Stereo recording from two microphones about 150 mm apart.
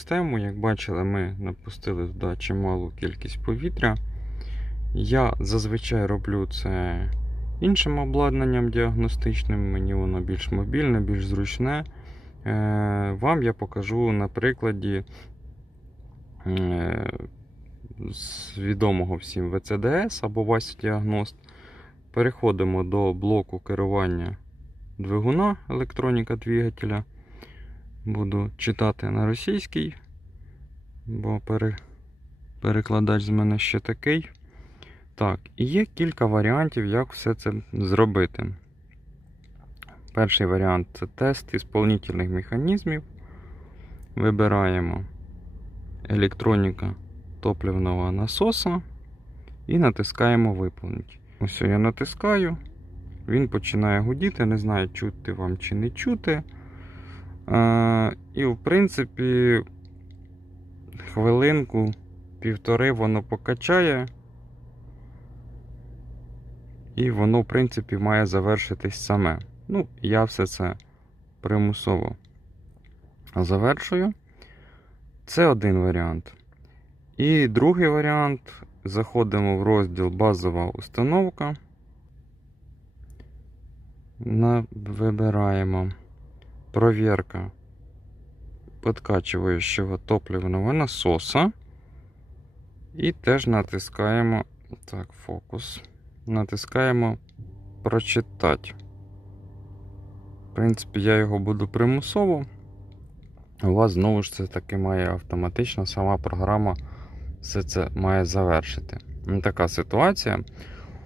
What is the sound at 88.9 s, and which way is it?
Speech, 5° right (ahead or behind).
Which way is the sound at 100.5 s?
10° right (ahead or behind).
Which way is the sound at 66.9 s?
15° right (ahead or behind).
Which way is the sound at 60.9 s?
15° right (ahead or behind).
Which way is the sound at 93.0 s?
10° right (ahead or behind).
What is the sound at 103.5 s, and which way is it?
Speech, 10° right (ahead or behind).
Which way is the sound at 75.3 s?
20° right (ahead or behind).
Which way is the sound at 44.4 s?
10° right (ahead or behind).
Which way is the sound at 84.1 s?
5° right (ahead or behind).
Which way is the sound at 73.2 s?
20° right (ahead or behind).